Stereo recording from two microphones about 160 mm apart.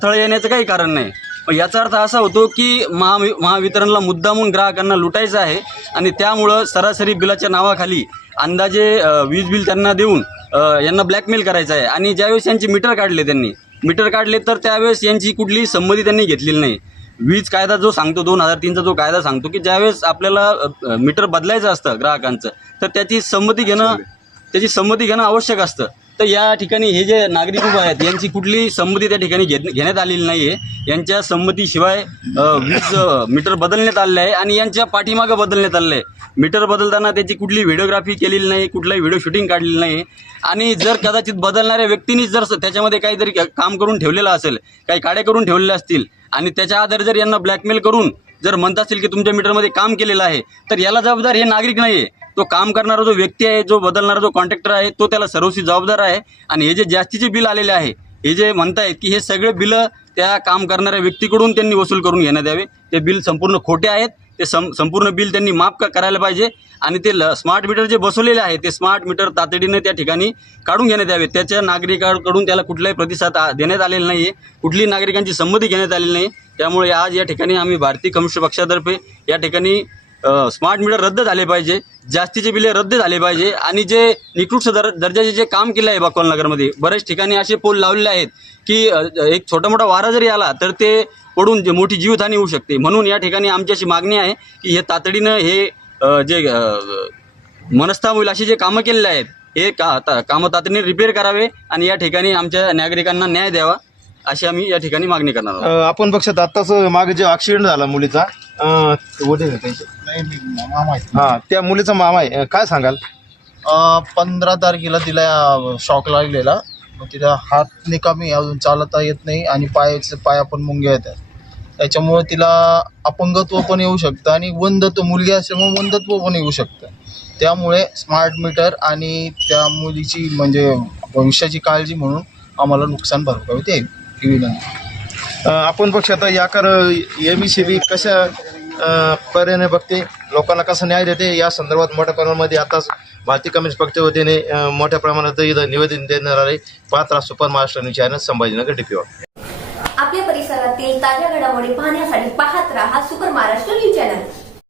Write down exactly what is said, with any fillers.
अडथळा येण्याचं काही कारण नाही. पण याचा अर्थ असा होतो की महा महावितरणला मुद्दामून ग्राहकांना लुटायचं आहे आणि त्यामुळं सरासरी बिलाच्या नावाखाली अंदाजे वीज बिल त्यांना देऊन यांना ब्लॅकमेल करायचं आहे. आणि ज्यावेळेस यांची मीटर काढले त्यांनी मीटर काढले तर त्यावेळेस यांची कुठलीही संमती त्यांनी घेतलेली नाही. वीज कायदा जो सांगतो दोन हजार तीनचा जो कायदा सांगतो की ज्यावेळेस आपल्याला मीटर बदलायचं असतं ग्राहकांचं तर त्याची संमती घेणं त्याची संमती घेणं आवश्यक असतं. तर या ठिकाणी हे जे नागरिक उभे आहेत यांची कुठलीही संमती त्या ठिकाणी घेत घेण्यात आलेली नाही आहे. यांच्या संमतीशिवाय वीज मीटर बदलण्यात आलेलं आहे आणि यांच्या पाठीमागं बदलण्यात आलेलं आहे. मीटर बदलताना त्याची कुठली व्हिडिओग्राफी केलेली नाही, कुठलाही व्हिडिओ शूटिंग काढलेली नाही. आणि जर कदाचित बदलणाऱ्या व्यक्तींनीच जर त्याच्यामध्ये काहीतरी काम करून ठेवलेलं असेल, काही काडे करून ठेवलेले असतील आणि त्याच्या आधारे जर यांना ब्लॅकमेल करून जर म्हणत असतील की तुमच्या मीटरमध्ये काम केलेलं आहे तर याला जबाबदार हे नागरिक नाही आहे. तो काम करणारा जो व्यक्ती आहे, जो बदलणारा जो कॉन्ट्रॅक्टर आहे तो त्याला सर्वस्वी जबाबदार आहे. आणि हे जे जास्तीचे बिल आलेले आहे हे जे म्हणतायत की हे सगळे बिलं त्या काम करणाऱ्या व्यक्तीकडून त्यांनी वसूल करून घेण्यात यावे, ते बिल संपूर्ण खोटे आहेत. ते सं संपूर्ण बिल त्यांनी माफ करायला पाहिजे आणि ते स्मार्ट मीटर जे बसवलेले आहे ते स्मार्ट मीटर तातडीने त्या ठिकाणी काढून घेण्यात यावे. त्याच्या नागरिकांकडून त्याला कुठलाही प्रतिसाद देण्यात आलेला नाही आहे, कुठलीही नागरिकांची संमती घेण्यात आलेली नाही. त्यामुळे आज या ठिकाणी आम्ही भारतीय कम्युनिस्ट पक्षातर्फे या ठिकाणी स्मार्ट मीटर रद्द झाले पाहिजे, जास्तीचे बिले रद्द झाले पाहिजे आणि जे निकृष्ट दर दर्जाचे जे काम केलं आहे बाकवालनगरमध्ये बऱ्याच ठिकाणी असे पोल लावलेले आहेत की एक छोटा मोठा वारा जरी आला तर ते पडून जे मोठी जीवितहानी होऊ शकते. म्हणून या ठिकाणी आमची अशी मागणी आहे की हे तातडीनं हे जे मनस्ताप होईल असे जे कामं केलेले आहेत हे का कामं तातडीने रिपेअर करावे आणि या ठिकाणी आमच्या नागरिकांना न्याय द्यावा अशी आम्ही या ठिकाणी मागणी करणार आहोत. आपण बघशात आत्ताच मागे जे ॲक्सिडेंट झाला मुलीचा, हां त्या मुलीचा मामा आहे, काय सांगाल? पंधरा तारखेला तिला शॉक लागलेला, तिला हात निकामी अजून चालता येत नाही आणि पायाचे पाया पण मुंग्या येतात. त्याच्यामुळे तिला अपंगत्व पण येऊ शकतं आणि वंधत्व मुलगी असल्यामुळे वंधत्व पण येऊ शकतं. त्यामुळे स्मार्ट मीटर आणि त्या मुलीची म्हणजे भविष्याची काळजी म्हणून आम्हाला नुकसान भरपाई ते ही विनंती. आपण पक्षात याकर एम ई सी बी कशा पर्यायाने बघते, लोकांना कसा न्याय देते या संदर्भात मोठ्या प्रमाणामध्ये आताच भारतीय कम्युनिस्ट पक्षाच्या वतीने मोठ्या प्रमाणात इथं निवेदन देणार आहे. पाहत राहा super Maharashtra news channel, Sambhajinagar DPO. आपल्या परिसरातील ताज्या घडामोडी पाहण्यासाठी पाहत राहा सुपर महाराष्ट्र न्यूज चॅनल.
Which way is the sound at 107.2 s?
25° right (ahead or behind).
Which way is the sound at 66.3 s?
20° right (ahead or behind).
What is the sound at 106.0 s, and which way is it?
A man's voice, 5° right (ahead or behind).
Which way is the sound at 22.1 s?
20° right (ahead or behind).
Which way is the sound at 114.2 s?
25° right (ahead or behind).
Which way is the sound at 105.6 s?
10° left (ahead or behind).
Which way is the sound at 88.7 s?
25° right (ahead or behind).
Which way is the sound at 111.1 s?
20° right (ahead or behind).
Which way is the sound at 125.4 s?
Centre (ahead or behind).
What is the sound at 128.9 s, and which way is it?
Speech, centre (ahead or behind).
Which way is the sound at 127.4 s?
30° right (ahead or behind).